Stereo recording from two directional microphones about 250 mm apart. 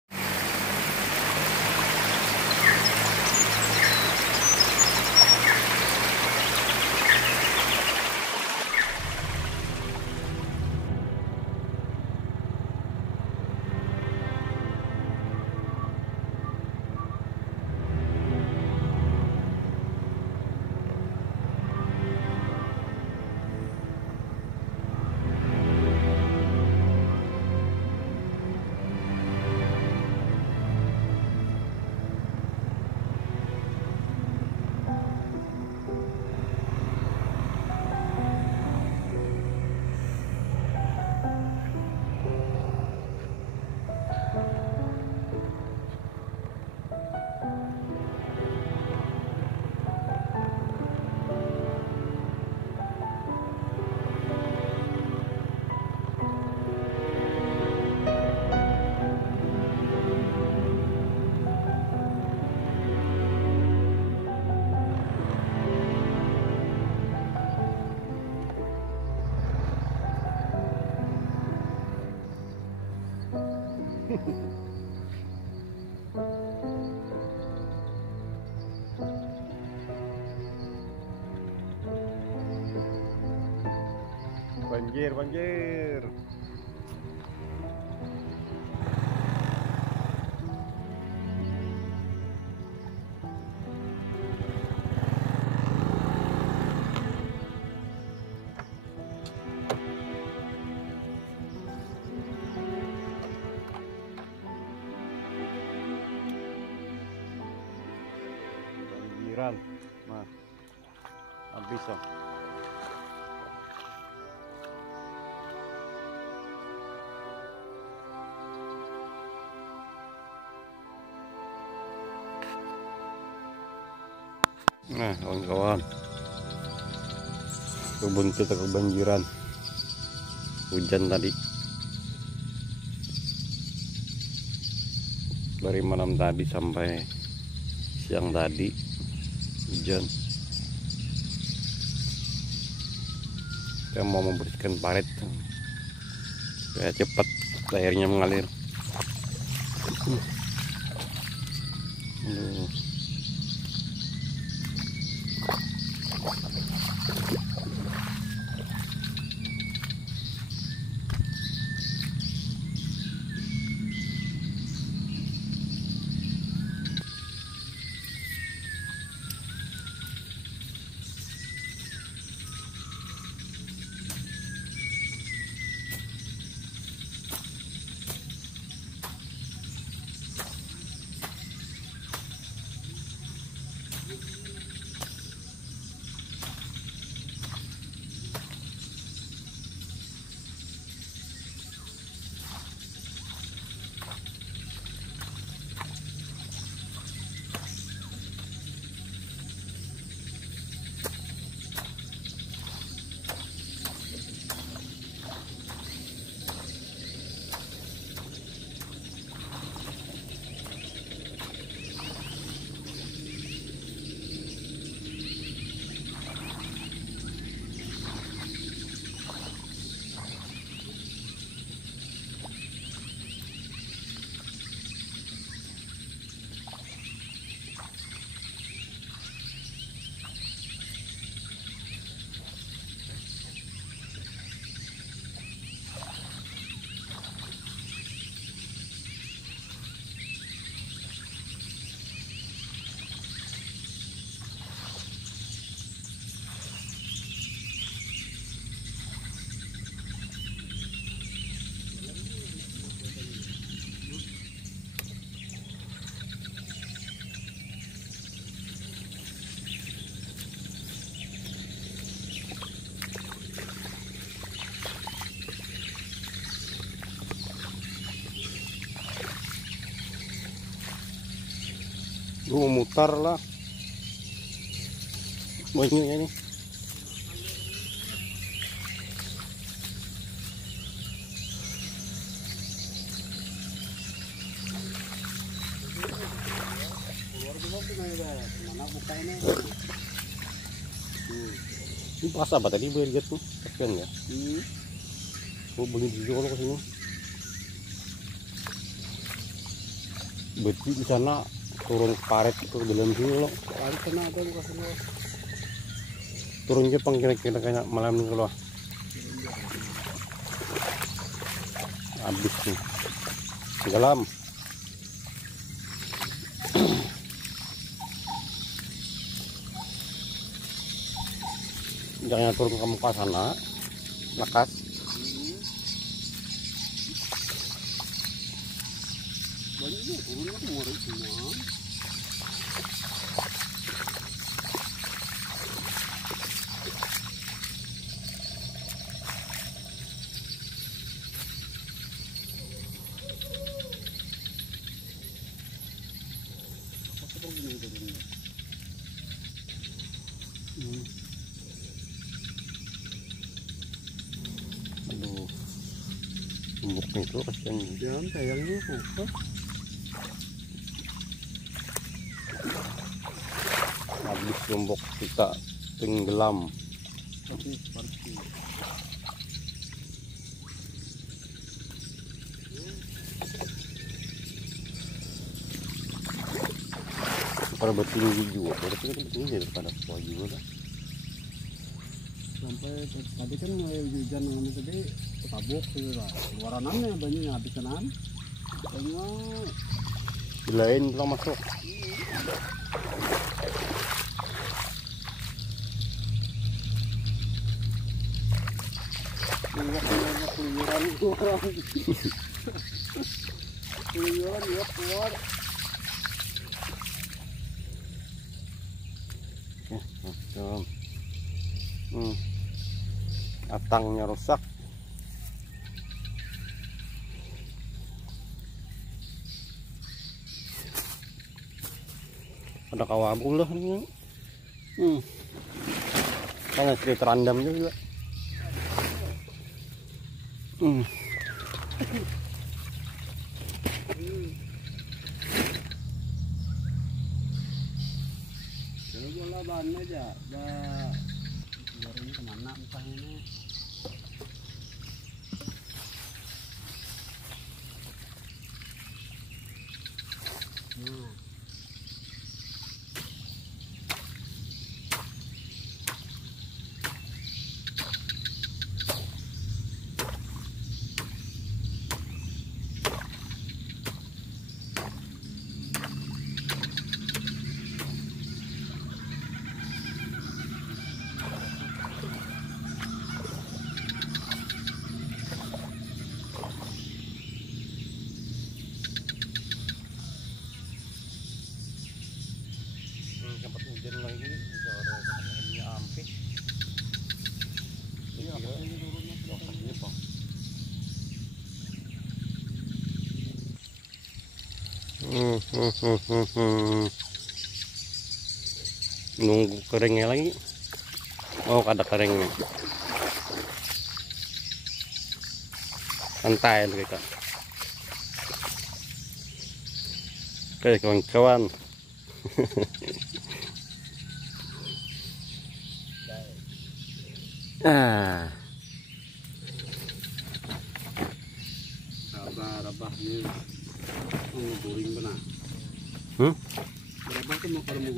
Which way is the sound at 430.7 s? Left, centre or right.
Right.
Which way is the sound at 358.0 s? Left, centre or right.
Right.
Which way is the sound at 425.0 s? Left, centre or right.
Right.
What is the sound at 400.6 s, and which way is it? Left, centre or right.
Speech, centre.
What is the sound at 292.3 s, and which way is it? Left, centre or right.
Speech, centre.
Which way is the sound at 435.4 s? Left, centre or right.
Right.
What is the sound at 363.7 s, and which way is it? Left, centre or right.
Boat, centre.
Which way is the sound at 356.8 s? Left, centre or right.
Centre.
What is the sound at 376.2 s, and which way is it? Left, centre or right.
Pour, centre.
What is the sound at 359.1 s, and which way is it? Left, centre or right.
Speech, centre.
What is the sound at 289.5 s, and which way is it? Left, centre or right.
Pig, centre.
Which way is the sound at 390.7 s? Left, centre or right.
Centre.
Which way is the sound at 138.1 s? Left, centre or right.
Centre.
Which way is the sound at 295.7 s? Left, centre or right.
Centre.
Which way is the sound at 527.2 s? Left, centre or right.
Centre.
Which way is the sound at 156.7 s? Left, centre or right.
Centre.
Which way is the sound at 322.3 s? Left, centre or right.
Centre.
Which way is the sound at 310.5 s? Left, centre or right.
Centre.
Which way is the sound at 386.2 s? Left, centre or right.
Centre.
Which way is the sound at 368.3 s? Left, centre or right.
Left.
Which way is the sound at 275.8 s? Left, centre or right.
Centre.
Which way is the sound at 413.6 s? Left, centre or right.
Centre.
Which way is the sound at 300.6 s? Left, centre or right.
Left.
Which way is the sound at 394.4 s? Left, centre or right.
Centre.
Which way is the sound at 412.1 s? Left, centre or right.
Centre.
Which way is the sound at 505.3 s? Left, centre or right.
Centre.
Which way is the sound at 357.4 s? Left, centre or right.
Left.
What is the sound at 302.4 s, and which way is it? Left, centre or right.
Speech, centre.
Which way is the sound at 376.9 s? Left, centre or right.
Centre.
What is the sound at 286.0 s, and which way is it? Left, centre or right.
Boat, centre.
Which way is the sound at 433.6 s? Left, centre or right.
Right.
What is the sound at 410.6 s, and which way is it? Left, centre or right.
Cricket, centre.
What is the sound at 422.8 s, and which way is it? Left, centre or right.
Speech, centre.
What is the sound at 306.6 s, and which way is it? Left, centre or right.
Speech, centre.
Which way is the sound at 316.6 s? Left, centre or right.
Centre.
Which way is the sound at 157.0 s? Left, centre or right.
Centre.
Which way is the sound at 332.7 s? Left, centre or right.
Centre.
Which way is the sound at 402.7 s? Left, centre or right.
Left.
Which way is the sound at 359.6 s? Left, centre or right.
Centre.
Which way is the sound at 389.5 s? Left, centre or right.
Left.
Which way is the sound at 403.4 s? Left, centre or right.
Centre.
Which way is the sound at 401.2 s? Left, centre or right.
Centre.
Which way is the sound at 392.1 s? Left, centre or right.
Centre.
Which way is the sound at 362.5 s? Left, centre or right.
Centre.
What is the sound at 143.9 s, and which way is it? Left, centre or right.
Speech, centre.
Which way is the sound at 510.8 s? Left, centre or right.
Centre.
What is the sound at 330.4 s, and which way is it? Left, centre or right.
Speech, centre.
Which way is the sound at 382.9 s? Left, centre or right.
Left.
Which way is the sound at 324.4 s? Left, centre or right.
Centre.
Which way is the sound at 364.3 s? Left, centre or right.
Centre.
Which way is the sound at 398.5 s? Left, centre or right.
Centre.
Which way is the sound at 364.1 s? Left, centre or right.
Centre.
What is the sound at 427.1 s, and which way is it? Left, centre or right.
Speech, centre.